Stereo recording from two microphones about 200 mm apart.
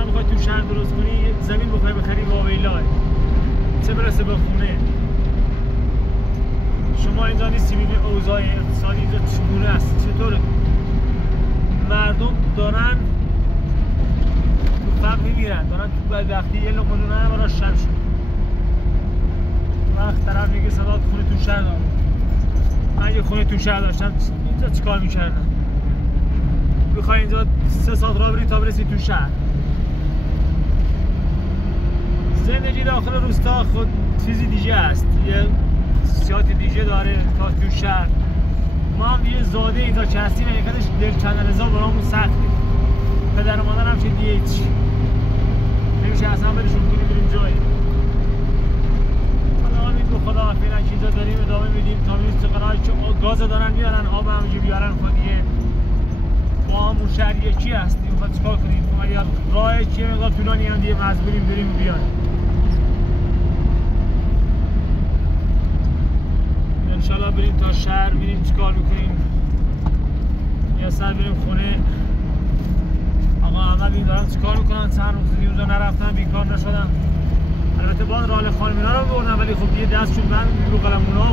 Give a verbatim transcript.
بخوای تو شهر درست کنی زمین بخوای بخری واویلاه، چه برسه به خونه. شما اینجا نیستی ببینید اوضاع اقتصادی اینجا چگونه است، چطوره مردم دارن تو فقر میمیرن، دارن تو بدبختی یه لقمه نون هم برای شب شد. وقت طرف میگه صدا خونه تو شهر دارم، من یه خونه تو شهر داشتم اینجا چیکار میکردم؟ بخوای اینجا سه ساعت راه بری تا برسی تو شهر. زندگی داخل روستا خود چیزی دیگه است، یه سیاحت دیگه داره تا تو شهر. ما هم یه زاده اینجا که هستیم حقیقتش دل کندن ازا برامون سخته. پدر و مادر هم چه دیگه هیچ نمیشه اصلا برشون کنیم بریم جایی. حالا امید به خدا فعلا که اینجا داریم ادامه میدیم تا میرسیم قراره که گاز دارن میارن، آب هم اینجا بیارن. خود دیگه با همون شهر یکی هستیم، میخواد چیکار کنیم؟ اگر راه که مقدار طولانی هم دیگه مجبوریم بریم و بیایم. انشالله بریم تا شهر، بریم چیکار میکنیم، یه سر بریم خونه. آقا احمد این دارن چیکار میکنن؟ چند روز دیروزا نرفتن بیکار نشدن. البته باید راه خانمینا رو بردن ولی خب دیگه دستشون من رو قلمونا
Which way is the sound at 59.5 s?
15° left (ahead or behind).